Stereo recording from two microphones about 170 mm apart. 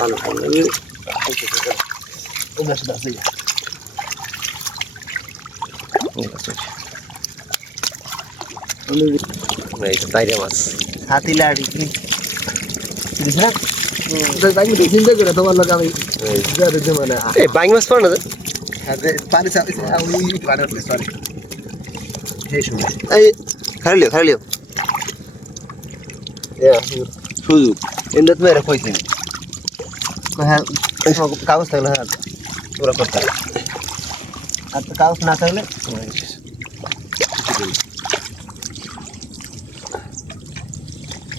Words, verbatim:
ini udah sudah sih. তাই রে মাছ হাতি লাড়ি দিছ না তো তাই আমি চিন্তা করে তোমার লগে আমি যারে যে মানে এই বাইং মাছ পড়ে না হ্যাঁ পানি চাইছে ওই পানি উঠছে সরি এই শুনে এই খাইলিও খাইলিও এ সুজু এন্ডত মেরে কইছেন হ্যাঁ কাগজ থাকলে হ্যাঁ পুরো করতে আর তো কাগজ না থাকলে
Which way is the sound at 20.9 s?
60° left (ahead or behind).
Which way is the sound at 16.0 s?
15° left (ahead or behind).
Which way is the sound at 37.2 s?
25° right (ahead or behind).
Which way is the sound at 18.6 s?
90° left.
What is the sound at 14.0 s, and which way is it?
Speech, 50° left (ahead or behind).